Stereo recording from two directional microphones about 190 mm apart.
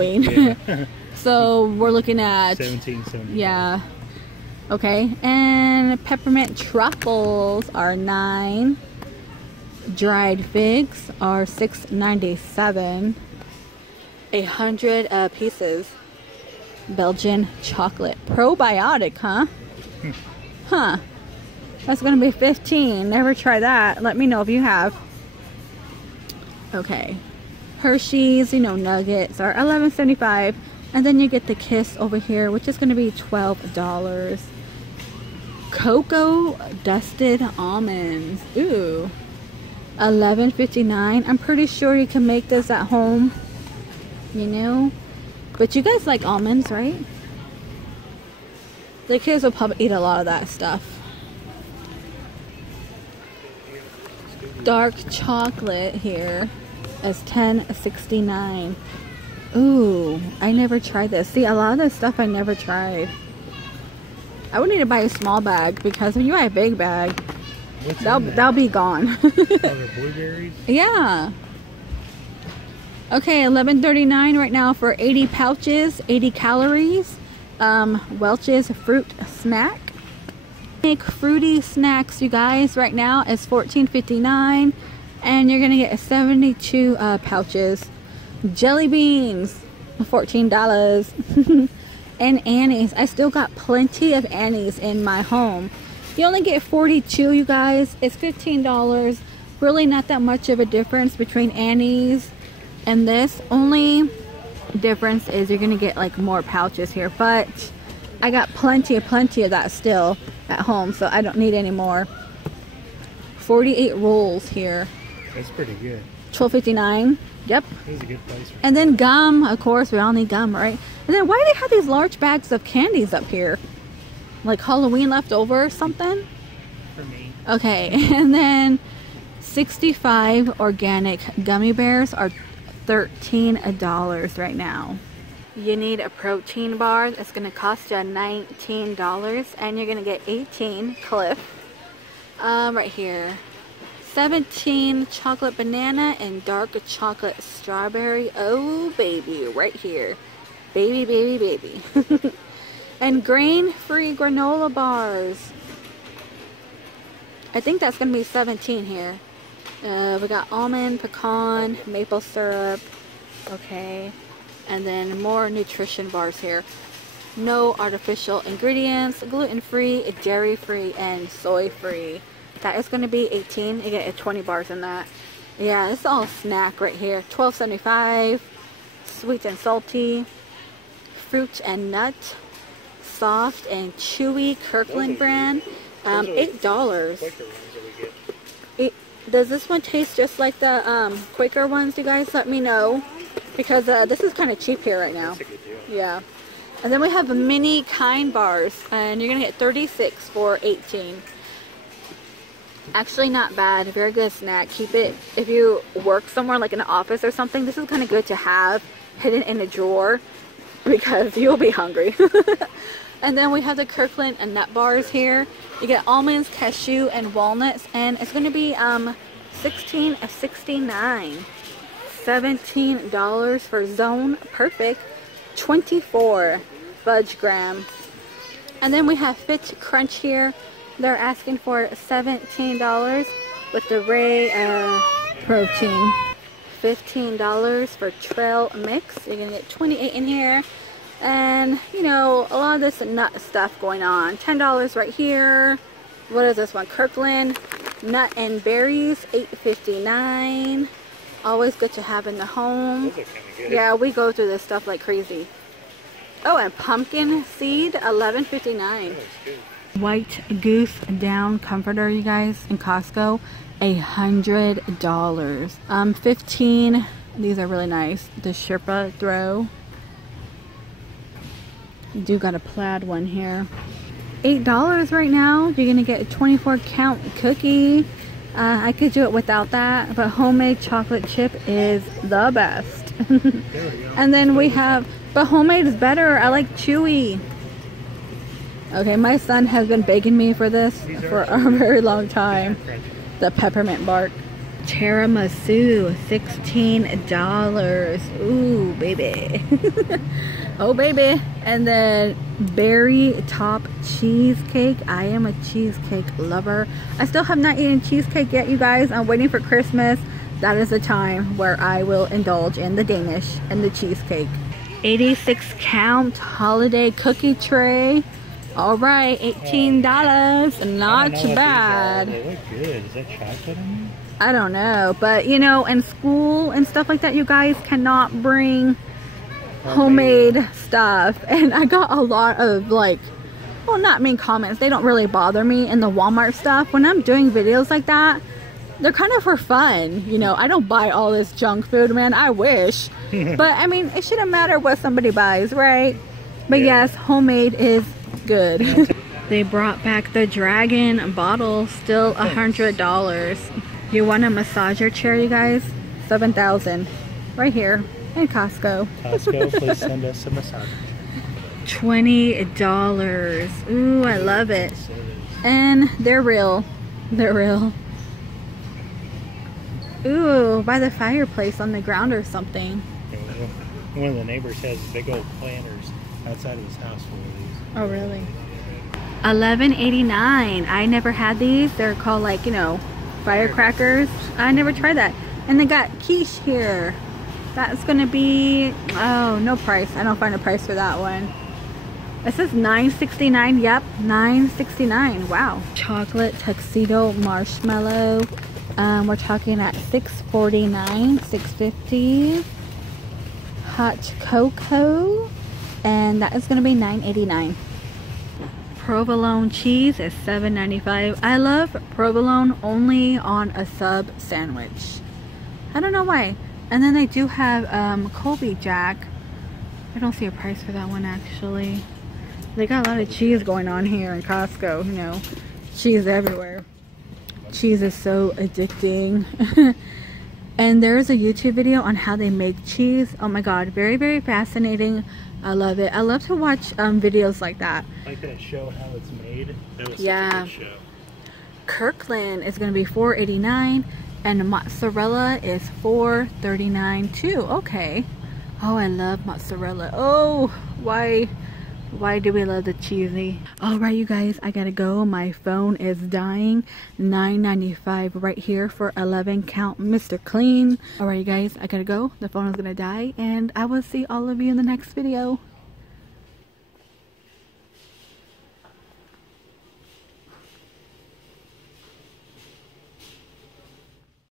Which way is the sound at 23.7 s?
10° right (ahead or behind).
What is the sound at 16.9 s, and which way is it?
Speech, 25° right (ahead or behind).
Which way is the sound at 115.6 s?
45° right (ahead or behind).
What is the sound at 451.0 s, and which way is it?
Speech, 10° right (ahead or behind).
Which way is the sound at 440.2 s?
20° right (ahead or behind).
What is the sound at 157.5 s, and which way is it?
Speech, 20° right (ahead or behind).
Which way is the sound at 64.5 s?
20° right (ahead or behind).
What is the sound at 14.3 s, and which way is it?
Speech, 25° right (ahead or behind).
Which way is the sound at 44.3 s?
20° right (ahead or behind).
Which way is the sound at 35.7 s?
25° right (ahead or behind).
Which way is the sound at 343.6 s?
20° right (ahead or behind).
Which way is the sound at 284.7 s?
20° right (ahead or behind).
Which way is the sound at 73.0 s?
30° right (ahead or behind).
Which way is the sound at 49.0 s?
25° right (ahead or behind).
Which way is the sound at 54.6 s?
25° right (ahead or behind).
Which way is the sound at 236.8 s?
15° right (ahead or behind).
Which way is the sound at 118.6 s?
20° right (ahead or behind).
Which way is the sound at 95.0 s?
20° right (ahead or behind).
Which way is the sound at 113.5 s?
20° right (ahead or behind).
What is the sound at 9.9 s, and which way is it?
Speech, 20° right (ahead or behind).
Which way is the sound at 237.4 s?
15° right (ahead or behind).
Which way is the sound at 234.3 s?
65° right (ahead or behind).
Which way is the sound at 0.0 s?
25° right (ahead or behind).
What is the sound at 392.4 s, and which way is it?
Speech, 5° right (ahead or behind).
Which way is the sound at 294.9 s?
10° right (ahead or behind).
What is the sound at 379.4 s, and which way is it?
Speech, centre (ahead or behind).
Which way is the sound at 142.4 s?
20° right (ahead or behind).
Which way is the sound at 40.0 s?
25° right (ahead or behind).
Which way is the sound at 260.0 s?
10° right (ahead or behind).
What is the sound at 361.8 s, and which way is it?
Speech, 5° left (ahead or behind).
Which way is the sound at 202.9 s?
15° right (ahead or behind).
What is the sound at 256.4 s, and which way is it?
Speech, 15° right (ahead or behind).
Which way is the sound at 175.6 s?
20° right (ahead or behind).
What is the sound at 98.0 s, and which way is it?
Speech, 40° right (ahead or behind).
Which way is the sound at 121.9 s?
25° right (ahead or behind).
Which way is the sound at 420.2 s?
10° right (ahead or behind).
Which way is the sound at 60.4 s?
25° right (ahead or behind).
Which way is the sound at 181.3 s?
20° right (ahead or behind).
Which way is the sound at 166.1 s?
25° right (ahead or behind).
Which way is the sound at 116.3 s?
20° right (ahead or behind).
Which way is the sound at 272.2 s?
20° right (ahead or behind).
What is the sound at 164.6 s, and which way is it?
Speech, 30° right (ahead or behind).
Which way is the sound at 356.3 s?
15° right (ahead or behind).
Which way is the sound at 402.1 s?
25° right (ahead or behind).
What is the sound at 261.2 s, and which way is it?
Speech, 10° right (ahead or behind).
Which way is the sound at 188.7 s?
15° right (ahead or behind).